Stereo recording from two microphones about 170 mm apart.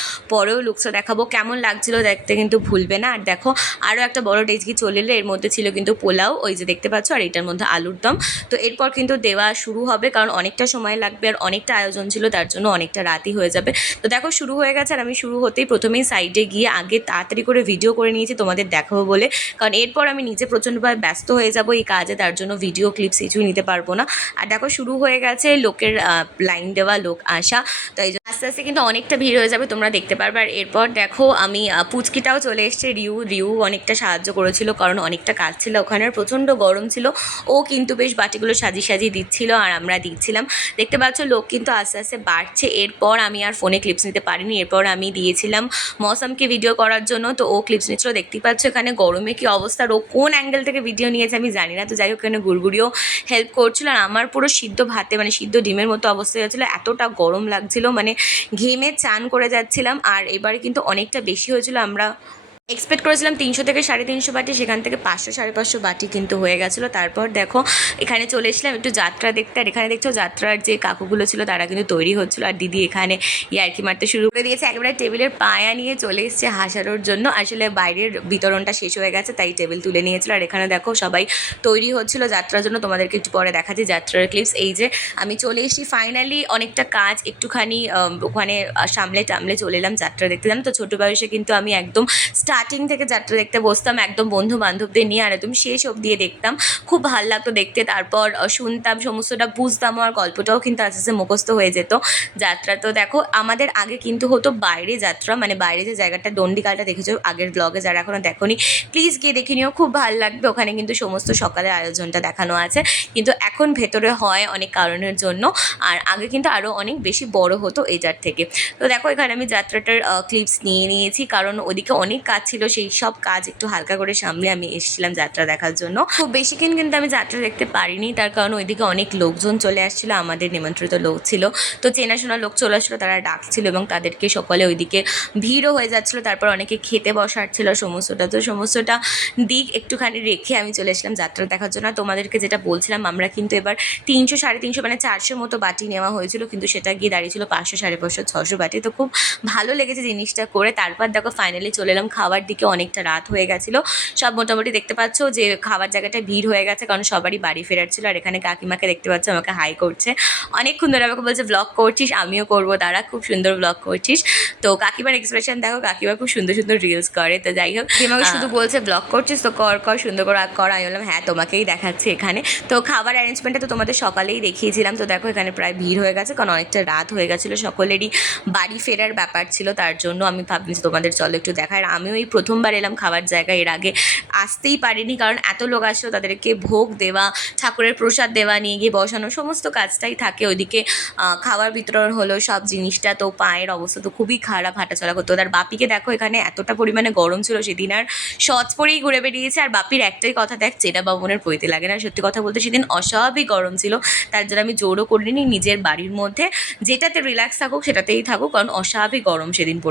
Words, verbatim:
পরেও লুকসটা দেখাবো, কেমন লাগছিলো দেখতে কিন্তু ভুলবে না। আর দেখো আরও একটা বড় ডেচকি চলে এলো, এর মধ্যে ছিল কিন্তু পোলাও, ওই যে দেখতে পাচ্ছ, আর এটার মধ্যে আলুর দম। তো এরপর কিন্তু দেওয়া শুরু হবে, কারণ অনেকটা সময় লাগবে আর অনেকটা আয়োজন ছিল, তার জন্য অনেকটা রাতই হয়ে যাবে। তো দেখো শুরু হয়ে গেছে, আর আমি শুরু হতেই প্রথমেই সাইডে গিয়ে আগে তাড়াতাড়ি করে ভিডিও করে নিয়েছি তোমাদের দেখাবো বলে, কারণ এরপর আমি নিজে প্রচণ্ডভাবে ব্যস্ত হয়ে যাব এই কাজে, তার জন্য ভিডিও ক্লিপস কিছুই নিতে পারবো না। আর দেখো শুরু হয়ে গেছে লোকের লাইন দেওয়া, লোক আসা, তাই আস্তে আস্তে কিন্তু অনেকটা ভিড় হয়ে যাবে, তোমরা দেখতে পারবে। আর এরপর দেখো আমি পুচকিটাও চলে এসছে, রিউ রিউ অনেকটা সাহায্য করেছিল, কারণ অনেকটা কাজ ছিল ওখানে, প্রচণ্ড গরম ছিল, ও কিন্তু বেশ বাটিগুলো সাজিয়ে সাজিয়ে দিচ্ছিল আর আমরা দিচ্ছিলাম। দেখতে পাচ্ছ লোক কিন্তু আস্তে আস্তে বাড়ছে। এরপর আমি আর ফোনে ক্লিপস নিতে পারিনি, এরপর আমি দিয়েছিলাম মৌসমকে ভিডিও করার জন্য, তো ও ক্লিপস নিচ্ছিল। দেখতেই পাচ্ছ এখানে গরমে কি অবস্থা, ও কোন অ্যাঙ্গেল থেকে ভিডিও নিয়েছে আমি জানি না। তো যাই হোক এখানে গুড়গুড়িও হেল্প করছিল, আর আমার পুরো সিদ্ধ ভাতে মানে সিদ্ধ ডিমের মতো অবস্থা হয়েছিলো, এতটা গরম লাগছিল, মানে ঘেমে চান করে যাচ্ছিলাম। আর এবারে কিন্তু অনেকটা বেশি হয়েছিল, আমরা এক্সপেক্ট করেছিলাম তিনশো থেকে সাড়ে তিনশো বাটি, সেখান থেকে পাঁচশো সাড়ে পাঁচশো বাটি কিন্তু হয়ে গেছিলো। তারপর দেখো এখানে চলে এসলাম একটু যাত্রা দেখতে, আর এখানে দেখছো যাত্রার যে কাকুগুলো ছিল তারা কিন্তু তৈরি হচ্ছিলো, আর দিদি এখানে ইয়ার্কি মারতে শুরু করে দিয়েছে, একেবারে টেবিলের পায়া নিয়ে চলে এসছে হাসানোর জন্য। আসলে বাইরের বিতরণটা শেষ হয়ে গেছে তাই টেবিল তুলে নিয়েছিল। আর এখানে দেখো সবাই তৈরি হচ্ছিলো যাত্রার জন্য, তোমাদেরকে একটু পরে দেখাচ্ছি যাত্রার ক্লিপস। এই যে আমি চলে এসেছি ফাইনালি, অনেকটা কাজ একটুখানি ওখানে সামলে টামলে চলে এলাম যাত্রা দেখতে। জানো তো ছোটো বয়সে কিন্তু আমি একদম স্টার্টিং থেকে যাত্রা দেখতে বসতাম একদম বন্ধু বান্ধবদের নিয়ে, আর একদম শেষ অবধি দেখতাম, খুব ভালো লাগতো দেখতে। তারপর শুনতাম, সমস্তটা বুঝতাম, আর গল্পটাও কিন্তু আস্তে আস্তে মুখস্থ হয়ে যেত যাত্রা। তো দেখো আমাদের আগে কিন্তু হতো বাইরে যাত্রা, মানে বাইরে যে জায়গাটা দণ্ডিকালটা দেখেছো আগের ব্লগে, যারা এখনও দেখোনি প্লিজ গিয়ে দেখে নিও, খুব ভালো লাগবে। ওখানে কিন্তু সমস্ত সকালের আয়োজনটা দেখানো আছে, কিন্তু এখন ভেতরে হয় অনেক কারণের জন্য, আর আগে কিন্তু আরও অনেক বেশি বড় হতো এটার থেকে। তো দেখো এখানে আমি যাত্রাটার ক্লিপস নিয়ে নিয়েছি, কারণ ওদিকে অনেক কাজ ছিল, সেই সব কাজ একটু হালকা করে সামলে আমি এসেছিলাম যাত্রা দেখার জন্য। খুব বেশিক্ষণ কিন্তু আমি যাত্রা দেখতে পারিনি, তার কারণ ওইদিকে অনেক লোকজন চলে আসছিলো, আমাদের নিমন্ত্রিত লোক ছিল, তো চেনাশোনা লোক চলে আসছিলো, তারা ডাকছিল এবং তাদেরকে সকলে ওইদিকে ভিড়ও হয়ে যাচ্ছিলো। তারপর অনেকে খেতে বসার ছিল সমস্তটা, তো সমস্তটা দিক একটুখানি রেখে আমি চলে এসলাম যাত্রা দেখার জন্য। তোমাদেরকে যেটা বলছিলাম, আমরা কিন্তু এবার তিনশো সাড়ে তিনশো মানে চারশো মতো বাটি নেওয়া হয়েছিল, কিন্তু সেটা গিয়ে দাঁড়িয়েছিল পাঁচশো সাড়ে পাঁচশো ছশো বাটি, তো খুব ভালো লেগেছে জিনিসটা করে। তারপর দেখো ফাইনালি চলে এলাম খাওয়ার দিকে, অনেকটা রাত হয়ে গেছিলো, সব মোটামুটি দেখতে পাচ্ছ যে খাবার জায়গাটা ভিড় হয়ে গেছে, কারণ সবারই বাড়ি ফেরার ছিল। আর এখানে কাকিমাকে দেখতে পাচ্ছ আমাকে হাই করছে, অনেকক্ষণ ধরে আমাকে বলছে ব্লগ করছিস, আমিও করবো, তারা খুব সুন্দর ব্লগ করছিস। তো কাকিমার এক্সপ্রেশন দেখো, কাকিমা খুব সুন্দর সুন্দর রিলস করে। তো যাই হোক কাকিমাকে শুধু বলছে ব্লগ করছিস তো কর কর সুন্দর করে কর, আমি বললাম হ্যাঁ তোমাকেই দেখাচ্ছি এখানে। তো খাবার অ্যারেঞ্জমেন্টটা তো তোমাদের সকালেই দেখিয়েছিলাম। তো দেখো এখানে প্রায় ভিড় হয়ে গেছে, কারণ অনেকটা রাত হয়ে গেছিলো, সকলেরই বাড়ি ফেরার ব্যাপার ছিল, তার জন্য আমি ভাবছি তোমাদের চলো একটু দেখায়। আমিও এই প্রথমবার এলাম খাবার জায়গায়, এর আগে আসতেই পারিনি, কারণ এত লোক আসলো, তাদেরকে ভোগ দেওয়া, ঠাকুরের প্রসাদ দেওয়া, নিয়ে গিয়ে বসানো, সমস্ত কাজটাই থাকে। ওইদিকে খাবার বিতরণ হলো সব জিনিসটা, তো পায়ের অবস্থা তো খুবই খারাপ, হাঁটাচলা করতে। তার বাপিকে দেখো এখানে এতটা পরিমাণে গরম ছিল সেদিন, আর শর্টস পরেই ঘুরে বেরিয়েছে। আর বাপির একটাই কথা, দেখ চেনা বাবনের পইতে লাগে না, সত্যি কথা বলতে সেদিন অস্বাভাবিক গরম ছিল, তার জন্য আমি জোরও করিনি, নিজের বাড়ির মধ্যে যেটাতে রিল্যাক্স থাকুক সেটাতেই থাকুক, কারণ অস্বাভাবিক গরম সেদিন।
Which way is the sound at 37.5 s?
25° right (ahead or behind).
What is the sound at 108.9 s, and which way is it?
A woman's voice, 20° right (ahead or behind).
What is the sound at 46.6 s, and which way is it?
Speech, 5° right (ahead or behind).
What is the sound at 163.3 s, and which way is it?
Speech, 5° right (ahead or behind).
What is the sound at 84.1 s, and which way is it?
A woman's voice, 5° left (ahead or behind).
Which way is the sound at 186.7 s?
20° right (ahead or behind).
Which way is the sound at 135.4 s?
20° right (ahead or behind).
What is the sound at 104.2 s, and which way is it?
A woman's voice, 5° right (ahead or behind).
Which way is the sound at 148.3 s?
20° right (ahead or behind).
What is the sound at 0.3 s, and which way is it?
A woman's voice, 15° right (ahead or behind).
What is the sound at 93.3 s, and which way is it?
A woman's voice, 15° right (ahead or behind).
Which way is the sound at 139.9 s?
10° right (ahead or behind).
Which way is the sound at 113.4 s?
15° right (ahead or behind).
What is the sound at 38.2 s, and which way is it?
A woman's voice, 5° right (ahead or behind).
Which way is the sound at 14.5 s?
15° right (ahead or behind).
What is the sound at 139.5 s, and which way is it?
Speech, 10° right (ahead or behind).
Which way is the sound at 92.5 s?
20° right (ahead or behind).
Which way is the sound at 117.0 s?
15° right (ahead or behind).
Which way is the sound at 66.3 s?
10° right (ahead or behind).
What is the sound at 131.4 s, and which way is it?
Speech, 5° right (ahead or behind).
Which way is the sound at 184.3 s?
20° right (ahead or behind).